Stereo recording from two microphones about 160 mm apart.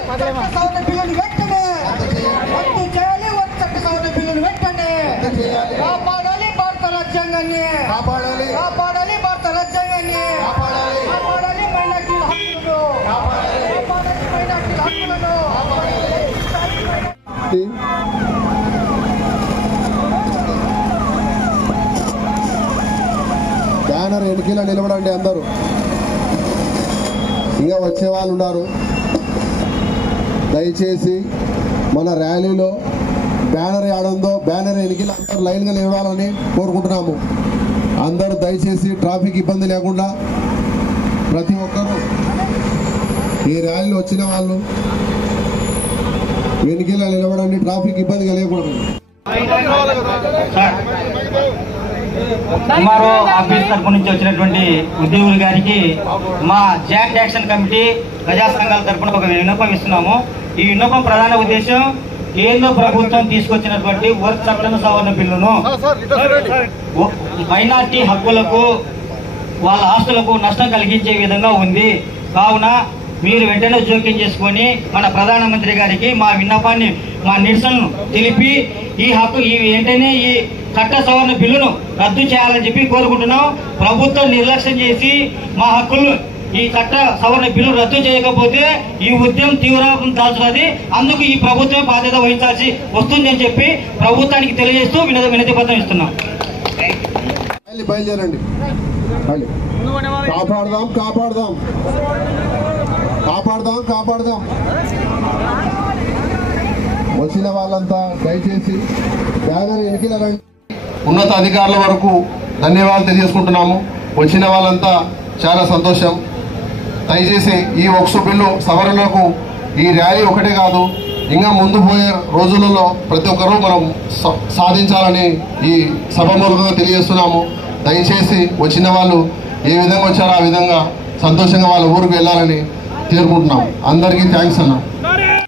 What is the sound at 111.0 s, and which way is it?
A man's voice, 35° right (ahead or behind).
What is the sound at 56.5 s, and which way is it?
A man's voice, 35° right (ahead or behind).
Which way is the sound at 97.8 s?
15° left (ahead or behind).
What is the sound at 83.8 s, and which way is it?
A man's voice, 55° right (ahead or behind).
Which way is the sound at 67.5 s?
35° right (ahead or behind).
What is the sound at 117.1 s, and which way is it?
A man's voice, 45° right (ahead or behind).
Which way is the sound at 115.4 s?
50° right (ahead or behind).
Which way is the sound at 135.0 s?
40° right (ahead or behind).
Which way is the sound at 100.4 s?
35° left (ahead or behind).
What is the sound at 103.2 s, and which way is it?
A man's voice, 45° left (ahead or behind).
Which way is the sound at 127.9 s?
25° right (ahead or behind).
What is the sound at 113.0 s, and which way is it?
Speech, 40° right (ahead or behind).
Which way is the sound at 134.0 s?
25° right (ahead or behind).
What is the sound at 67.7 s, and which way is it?
A man's voice, 40° right (ahead or behind).